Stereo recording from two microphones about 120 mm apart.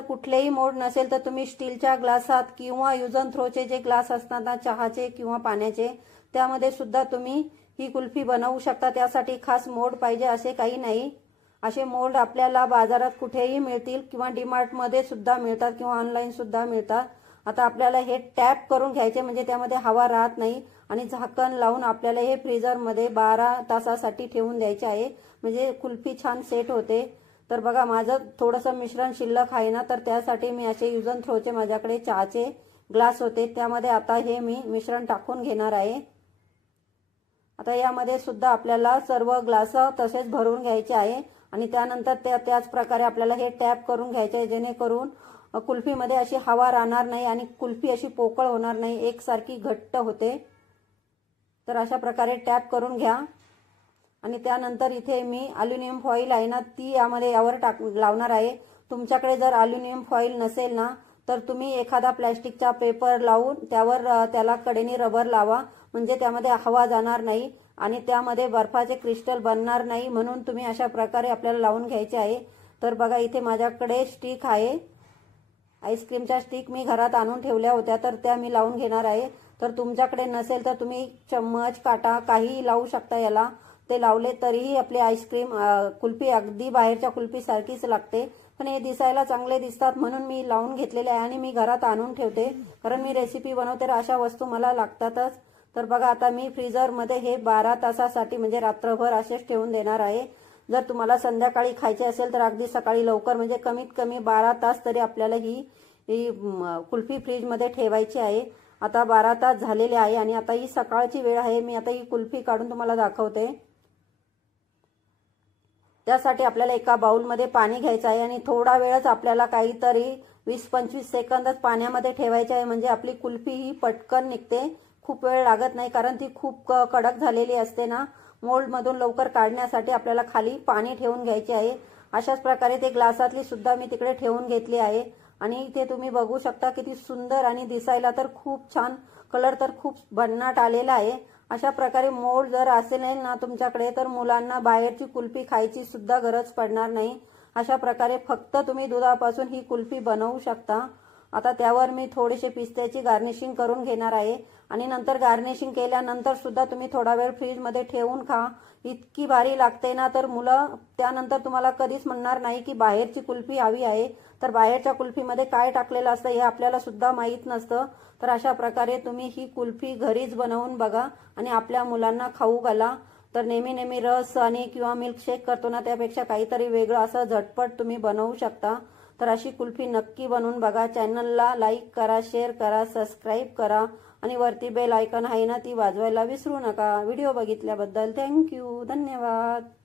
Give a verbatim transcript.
कुठलेही मोड नसेल तर तुम्ही स्टीलच्या ग्लासात किंवा यूज अँड थ्रोचे जे ग्लास असतात ना चहाचे किंवा पाण्याचे त्यामध्ये सुद्धा तुम्ही ही कुल्फी बनवू शकता। त्यासाठी खास मोड पाहिजे असे काही नाही। असे मोल्ड आपल्याला बाजारात कुठेही मिळतील किंवा डीमार्ट मध्ये सुद्धा मिळतात किंवा ऑनलाईन सुद्धा मिळतात। आता आपल्याला हे टॅप करून घ्यायचे म्हणजे त्यामध्ये हवा राहत नाही आणि झाकण लावून आपल्याला हे फ्रीजर मध्ये बारा तासासाठी ठेवून द्यायचे आहे म्हणजे कुल्फी छान सेट होते। तर बघा माझं थोडंसं मिश्रण शिल्लक आहे ना तर त्यासाठी मी असे यूज अँड थ्रोचे माझ्याकडे चहाचे ग्लास होते त्यामध्ये आता हे मी मिश्रण टाकून घेणार आहे। आता यामध्ये सुद्धा आपल्याला सर्व ग्लास तसेच भरून घ्यायचे आहे आणि त्यानंतर त्या त्याच प्रकारे आपल्याला हे टॅप करून घ्यायचे आहे जेणेकरून कुल्फीमध्ये अशी हवा राहणार नाही आणि कुल्फी अशी पोकळ होणार नाही एकसारखी घट्ट होते। तर अशा प्रकारे टॅप करून घ्या आणि त्यानंतर इथे मी ॲल्युमिनियम फॉईल आहे ना ती यामध्ये यावर टाक लावणार आहे। तुमच्याकडे जर ॲल्युमिनियम फॉईल नसेल ना तर तुम्ही एखादा प्लॅस्टिकचा पेपर लावून त्यावर त्याला कडेने रबर लावा म्हणजे त्यामध्ये हवा जाणार नाही आणि त्यामध्ये बर्फाचे क्रिस्टल बनणार नाही म्हणून तुम्ही अशा प्रकारे आपल्याला लावून घ्यायचे आहे। तर बघा इथे माझ्याकडे स्टिक आहे आईस्क्रीमच्या स्टिक मी घरात आणून ठेवल्या होत्या तर त्या मी लावून घेणार आहे। तर तुमच्याकडे नसेल तर तुम्ही चम्मच काटा काही लावू शकता याला ते लावले तरीही आपली आईस्क्रीम कुल्फी अगदी बाहेरच्या कुल्फी सारखीच लागते पण हे दिसायला चांगले दिसतात म्हणून मी लावून घेतलेले आहे आणि मी घरात आणून ठेवते कारण मी रेसिपी बनवते तर अशा वस्तू मला लागतातच। तर बघा आता मी फ्रीजर मध्ये हे बारा तासासाठी म्हणजे रात्रभर असेच ठेवून देणार आहे। जर तुम्हाला संध्याकाळी खायचे असेल तर अगदी सकाळी लवकर म्हणजे कमीत कमी बारा तास तरी आपल्याला ही ही कुल्फी फ्रीज मध्ये ठेवायची आहे। आता बारा तास झालेले आहे आणि आता ही सकाळची वेळ आहे मी आता ही कुल्फी काढून तुम्हाला दाखवते। त्यासाठी आपल्याला एका बाउल मध्ये पाणी घ्यायचं आहे आणि थोडा वेळच आपल्याला काहीतरी वीस पंचवीस सेकंदच पाण्यामध्ये ठेवायचे आहे म्हणजे आपली कुल्फी ही पटकन निघते खूप वेळ लागत नाही कारण ती खूप कडक झालेली असते ना। मोल्ड मधून लवकर काढण्यासाठी आपल्याला खाली पाणी ठेवून घ्यायचे आहे। अशाच प्रकारे ते ग्लासातली सुद्धा मी तिकडे ठेवून घेतली आहे आणि इथे तुम्ही बघू शकता किती सुंदर आणि दिसायला तर खूप छान कलर तर खूप भन्नाट आलेला आहे। अशा प्रकारे मोल्ड जर असेल ना तुमच्याकडे तर मुलांना बाहेरची कुल्फी खायची सुद्धा गरज पडणार नाही। अशा प्रकारे फक्त तुम्ही दुधापासून ही कुल्फी बनवू शकता। आता त्यावर मी थोडेसे पिस्त्याची गार्निशिंग करून घेणार आहे आणि नंतर गार्निशिंग केल्यानंतर सुद्धा तुम्ही थोडा वेळ फ्रीज मध्ये ठेवून खा इतकी भारी लागते ना तर मुलं त्यानंतर तुम्हाला कधीच म्हणणार नाही की बाहेरची कुल्फी हवी आहे। तर बाहेरच्या कुल्फीमध्ये काय टाकलेलं असतं हे आपल्याला सुद्धा माहीत नसतं। तर अशा प्रकारे तुम्ही ही कुल्फी घरीच बनवून बघा आणि आपल्या मुलांना खाऊ घाला। तर नेहमी नेहमी रस आणि किंवा मिल्कशेक करतो ना त्यापेक्षा काहीतरी वेगळं असं झटपट तुम्ही बनवू शकता। तर अशी कुल्फी नक्की बनवून बघा। चॅनलला लाईक करा शेअर करा सबस्क्राईब करा आणि वरती बेल आयकॉन आहे ना ती वाजवायला विसरू नका। व्हिडिओ बघितल्याबद्दल थँक्यू धन्यवाद।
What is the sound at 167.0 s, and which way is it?
A woman's voice, 30° right (ahead or behind).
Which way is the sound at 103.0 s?
25° right (ahead or behind).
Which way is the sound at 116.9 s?
20° right (ahead or behind).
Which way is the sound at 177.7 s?
15° right (ahead or behind).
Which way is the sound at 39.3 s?
25° right (ahead or behind).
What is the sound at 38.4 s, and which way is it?
A woman's voice, 40° right (ahead or behind).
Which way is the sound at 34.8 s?
40° right (ahead or behind).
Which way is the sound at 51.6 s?
25° right (ahead or behind).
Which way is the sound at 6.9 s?
45° right (ahead or behind).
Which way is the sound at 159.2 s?
30° right (ahead or behind).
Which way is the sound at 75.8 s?
20° right (ahead or behind).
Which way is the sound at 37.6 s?
25° right (ahead or behind).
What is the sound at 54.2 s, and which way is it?
A woman's voice, 20° right (ahead or behind).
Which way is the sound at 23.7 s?
40° right (ahead or behind).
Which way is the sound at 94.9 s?
25° right (ahead or behind).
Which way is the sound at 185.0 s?
20° right (ahead or behind).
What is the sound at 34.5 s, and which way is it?
Speech, 25° right (ahead or behind).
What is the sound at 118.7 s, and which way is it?
A woman's voice, 30° right (ahead or behind).